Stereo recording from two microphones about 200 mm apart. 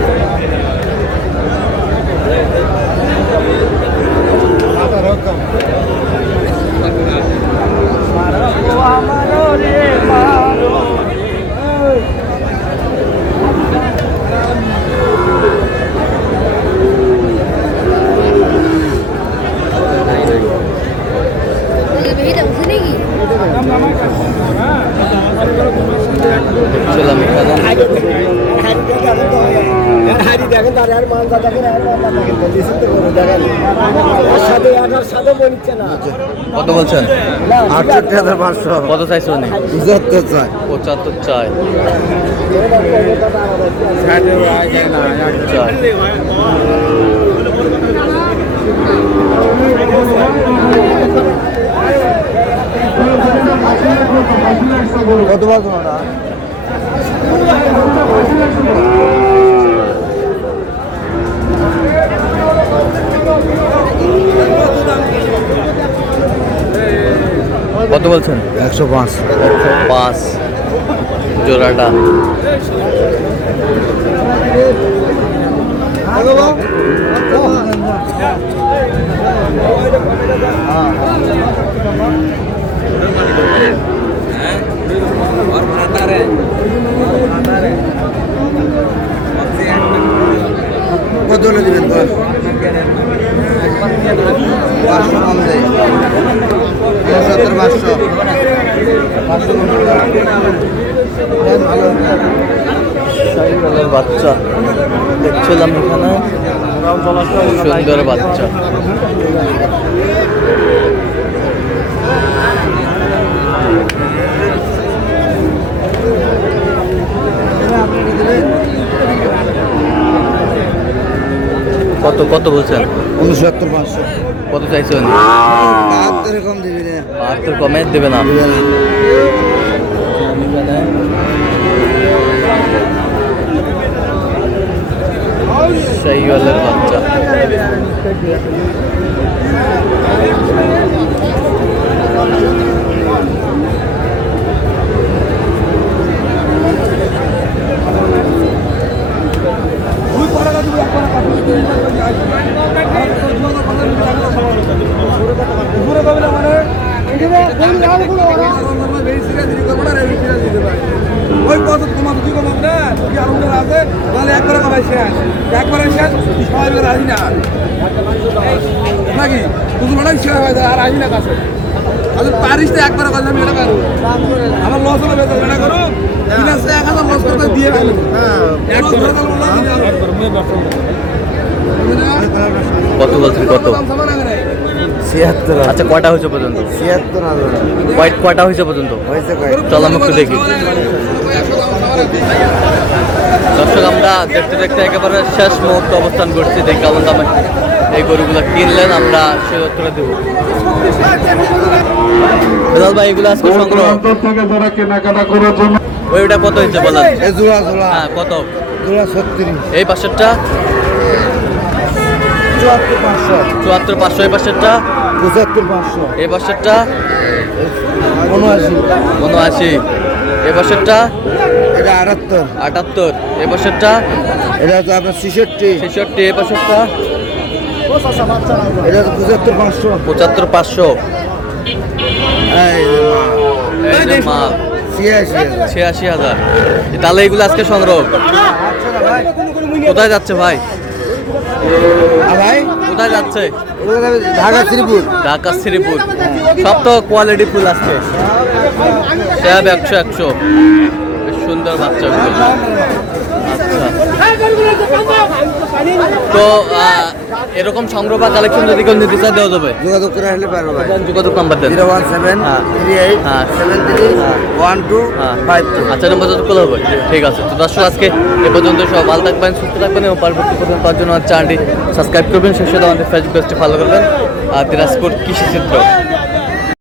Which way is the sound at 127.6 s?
10° right (ahead or behind).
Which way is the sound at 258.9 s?
25° right (ahead or behind).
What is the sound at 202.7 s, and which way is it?
Speech, 20° right (ahead or behind).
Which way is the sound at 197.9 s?
5° right (ahead or behind).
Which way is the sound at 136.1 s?
10° right (ahead or behind).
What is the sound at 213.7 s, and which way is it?
Speech, 5° right (ahead or behind).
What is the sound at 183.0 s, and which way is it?
Speech, 5° right (ahead or behind).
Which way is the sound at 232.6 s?
60° right (ahead or behind).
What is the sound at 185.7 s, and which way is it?
Speech, 10° left (ahead or behind).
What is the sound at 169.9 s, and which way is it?
Speech, 10° right (ahead or behind).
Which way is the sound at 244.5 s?
20° right (ahead or behind).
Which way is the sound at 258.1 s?
10° left (ahead or behind).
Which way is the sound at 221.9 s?
60° right (ahead or behind).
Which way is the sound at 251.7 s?
Centre (ahead or behind).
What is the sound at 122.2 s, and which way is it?
Speech, 5° right (ahead or behind).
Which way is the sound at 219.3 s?
Centre (ahead or behind).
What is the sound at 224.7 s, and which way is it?
A man's voice, 55° right (ahead or behind).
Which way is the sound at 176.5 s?
20° left (ahead or behind).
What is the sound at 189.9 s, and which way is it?
A man's voice, 45° right (ahead or behind).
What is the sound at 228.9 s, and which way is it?
Speech, 60° right (ahead or behind).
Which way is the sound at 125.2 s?
15° left (ahead or behind).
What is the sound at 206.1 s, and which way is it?
A man's voice, centre (ahead or behind).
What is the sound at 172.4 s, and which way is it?
Speech, centre (ahead or behind).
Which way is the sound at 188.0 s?
10° right (ahead or behind).